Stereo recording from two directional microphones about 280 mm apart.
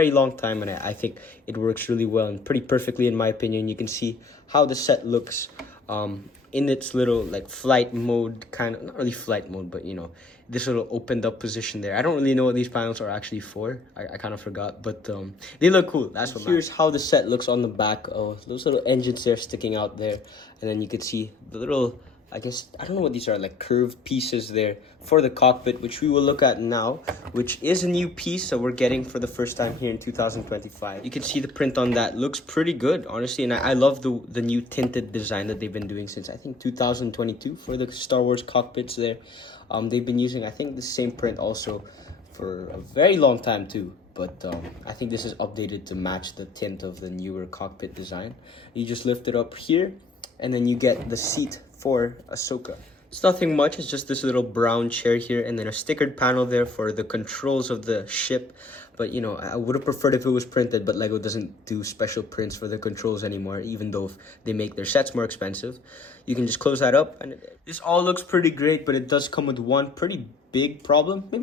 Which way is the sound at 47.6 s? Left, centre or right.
Centre.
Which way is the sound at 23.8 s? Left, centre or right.
Left.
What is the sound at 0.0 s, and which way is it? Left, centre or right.
Speech, centre.